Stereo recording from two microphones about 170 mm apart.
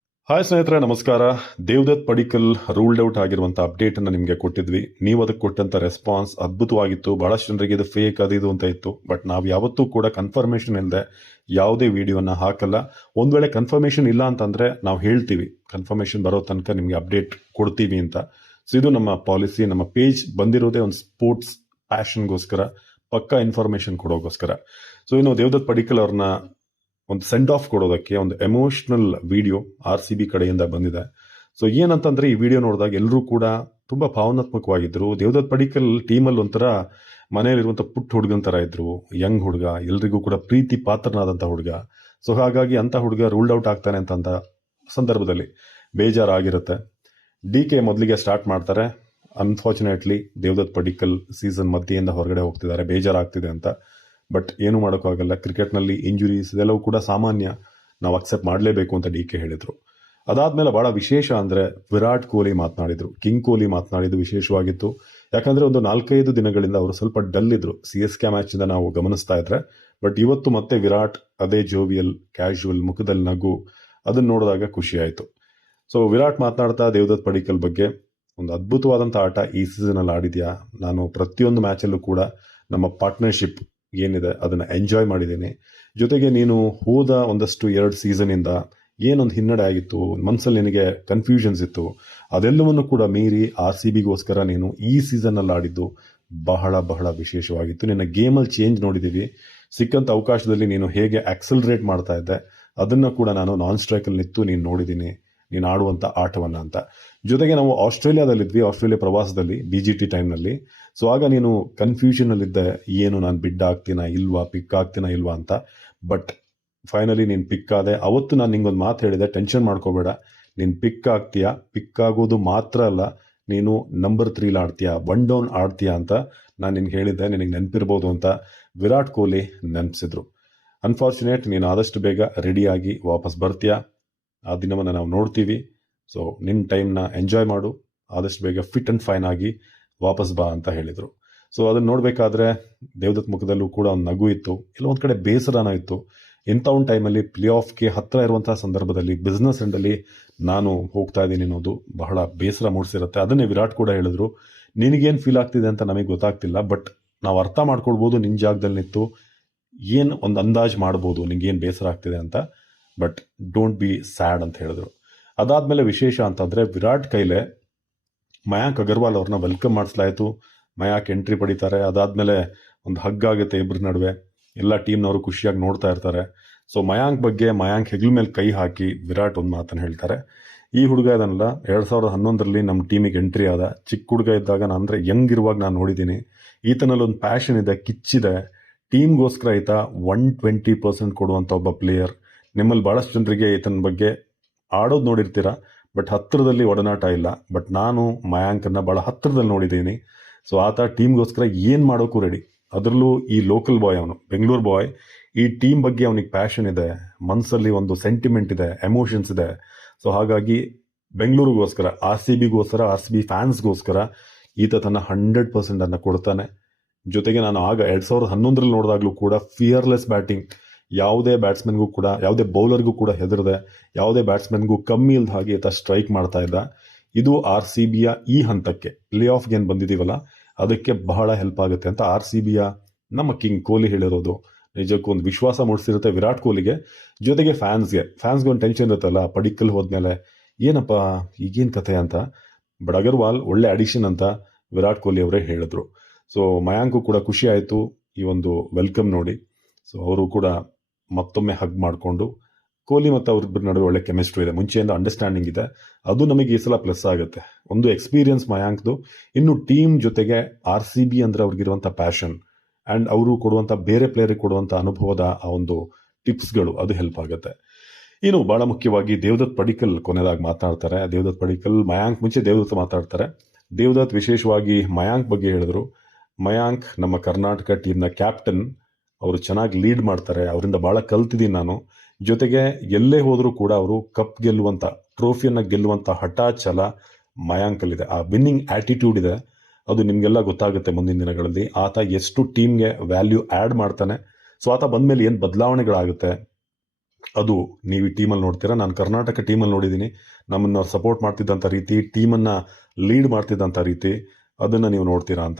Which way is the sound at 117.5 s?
15° left (ahead or behind).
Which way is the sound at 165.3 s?
15° left (ahead or behind).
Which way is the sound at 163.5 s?
15° left (ahead or behind).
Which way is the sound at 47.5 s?
20° left (ahead or behind).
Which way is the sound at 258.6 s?
20° left (ahead or behind).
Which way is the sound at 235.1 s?
20° left (ahead or behind).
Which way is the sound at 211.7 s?
15° left (ahead or behind).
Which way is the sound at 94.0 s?
20° left (ahead or behind).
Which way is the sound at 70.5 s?
20° left (ahead or behind).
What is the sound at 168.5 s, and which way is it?
A man's voice, 15° left (ahead or behind).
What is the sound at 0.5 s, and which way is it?
Speech, 5° left (ahead or behind).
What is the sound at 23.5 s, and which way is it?
Speech, 15° left (ahead or behind).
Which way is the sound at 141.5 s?
15° left (ahead or behind).